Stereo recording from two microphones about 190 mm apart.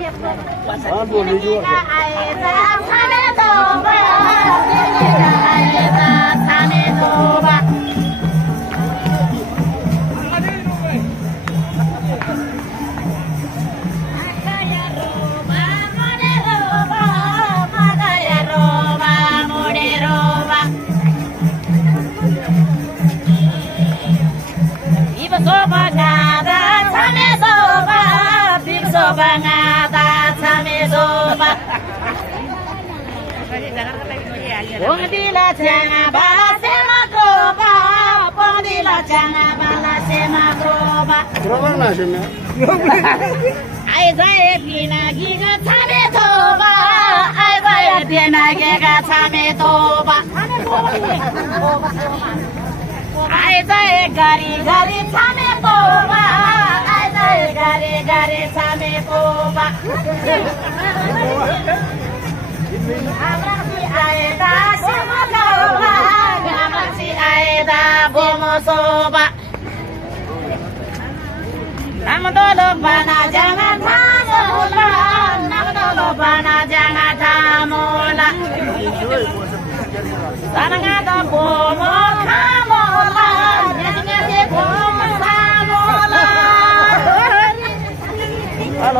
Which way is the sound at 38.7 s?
35° left (ahead or behind).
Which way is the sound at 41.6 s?
25° left (ahead or behind).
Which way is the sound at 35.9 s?
35° left (ahead or behind).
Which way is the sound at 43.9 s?
40° right (ahead or behind).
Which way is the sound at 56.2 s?
10° left (ahead or behind).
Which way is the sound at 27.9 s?
10° right (ahead or behind).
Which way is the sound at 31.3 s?
15° right (ahead or behind).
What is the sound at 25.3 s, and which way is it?
Music, 10° right (ahead or behind).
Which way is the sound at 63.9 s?
10° left (ahead or behind).